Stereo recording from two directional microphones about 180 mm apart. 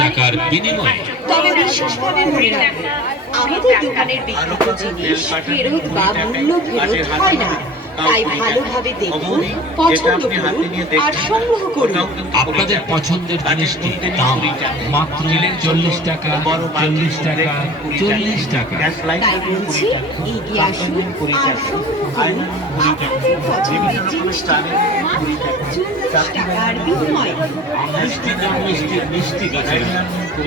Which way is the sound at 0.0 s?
30° right (ahead or behind).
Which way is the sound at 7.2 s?
15° right (ahead or behind).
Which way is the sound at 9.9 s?
30° right (ahead or behind).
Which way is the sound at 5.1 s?
10° right (ahead or behind).